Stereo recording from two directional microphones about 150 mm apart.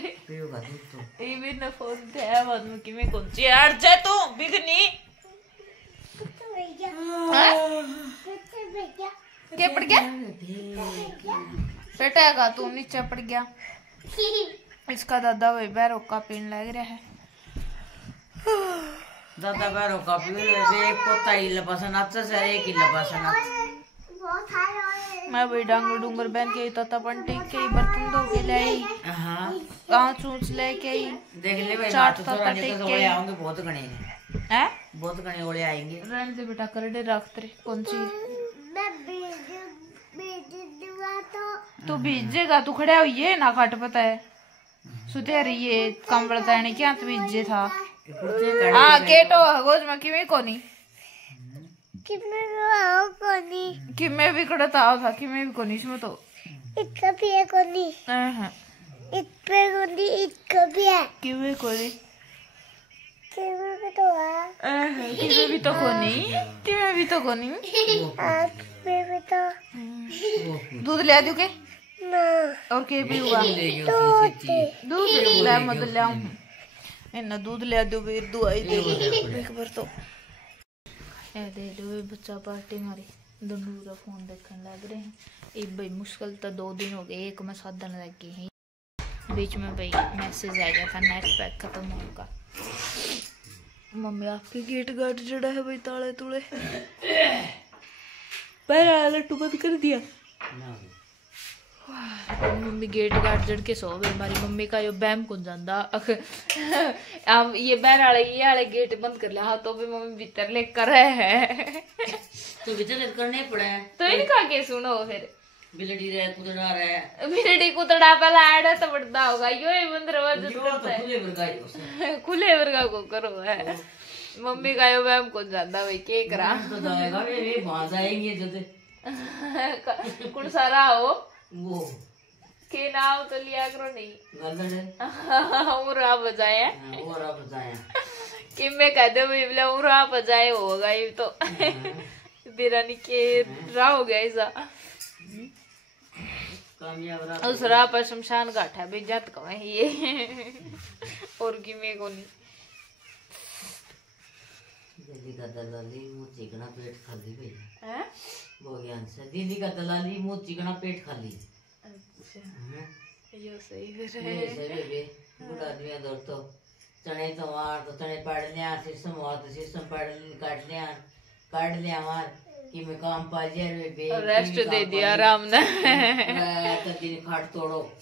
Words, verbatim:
पीऊंगा दूध तो। ये भी ना फोन थे बाद में कि मैं कौन सी यार जा तू बिगनी क्या पड़ गया बेटा का तू नीचे पड़ गया। इसका दादा वही बैरो का पीन लग रहा है। दादा बैरो का पीन एक पोता ही लपासा नाचा से एक ही लपासा नाच। मैं भाई डांगर डूंगर बहन के तोता पंटी के बर्तन धो के लाई। हाँ गाँव चूंच लेके देख ले भाई चाट तोता टेक के आएंगे बहुत घने हैं बहुत घने ओले आएंगे। रहने दे बेटा कर दे रख तेरे कौन सी तू भीजेगा तू खड़ा हुई है ना खाट पता है सुते रही है कंबल ताने क्या तू भीजे था। हाँ केटो गोज में किमे कोनी किमे कोनी किमे भी कड़ा था था किमे भी कोनी इसमें तो इतना भी है कोनी हाँ इतने कोनी इतना भी है किमे कोनी किमे भी तो है किमे भी तो कोनी किमे भी तो कोनी किमे भी तो दूध ले आदू के और के भी हुआ दूध ले मत ले आऊं इन्ना दूध ले आदू फिर दुआई दे एक बार तो ए दे दो बच्चा पार्टी मारी दोनों का फोन देखने लग रहे हैं। एक भाई मुश्किल तो दो दिन हो गए एक में साधन लग गए हैं बीच में भाई मैसेज आ गया था नेट पैक खत्म होने का। मम्मी आपके गेट गार्ड जड़ा है भाई ताले तुले पर लट्टू बंद कर दिया। मम्मी गेट गार्ड जड़ के सो गई। हमारी मम्मी का यो बैम कौन जानदा अब ये बैर वाले ये वाले गेट बंद कर लिया तो भी मम्मी भीतर ले कर रहे हैं तो भीतर करने पड़ा है तो इनका के सुनो फिर बिलड़ी रे कुतड़ा रे बिलड़ी कुतड़ा पहला आड़ा तो बड़दा होगा यो ही बंद रवा जो करता है खुले वर्गा खुले वर्गा को करो है। मम्मी का यो बैम कौन जानदा भाई के करा तो जाएगा ये भाग आएंगे जदे कौन सारा हो वो के नाम तो लिया करो नहीं गदड़ उरा बजाया उरा बजाया कि मैं कह दे बोले उरा बजाए होगा ये तो बिरानी के रा हो गया ऐसा कामयाब रहा उस राह पर शमशान घाट है भाई जात कमाए ये और कि मैं को नहीं दीदी का दलाली मुंह चिकना पेट खाली भाई हैं वो ज्ञान से दीदी का दलाली मुंह चिकना पेट खाली। अच्छा यो सही है ये सही है बुढ़ा आदमी दौड़ तो चने तो मार तो चने पाड़ लिया सिस्टम हुआ तो सिस्टम पाड़ काट लिया काट लिया मार कि मैं काम पा जाए बे रेस्ट दे दिया आराम ना तो दिन खाट तोड़ो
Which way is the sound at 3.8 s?
35° left (ahead or behind).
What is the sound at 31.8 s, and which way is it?
Speech, centre (ahead or behind).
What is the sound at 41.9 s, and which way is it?
A woman's voice, 5° right (ahead or behind).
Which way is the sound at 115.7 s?
55° left (ahead or behind).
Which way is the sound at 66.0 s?
15° left (ahead or behind).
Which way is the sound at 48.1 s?
20° right (ahead or behind).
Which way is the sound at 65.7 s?
5° right (ahead or behind).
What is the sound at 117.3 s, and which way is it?
A woman's voice, centre (ahead or behind).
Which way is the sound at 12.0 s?
25° right (ahead or behind).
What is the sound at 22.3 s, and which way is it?
A child's voice, 35° left (ahead or behind).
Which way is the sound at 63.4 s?
25° right (ahead or behind).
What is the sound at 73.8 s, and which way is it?
A child's voice, 10° right (ahead or behind).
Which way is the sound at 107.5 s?
25° right (ahead or behind).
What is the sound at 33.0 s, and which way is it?
A child's voice, 30° left (ahead or behind).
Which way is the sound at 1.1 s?
15° right (ahead or behind).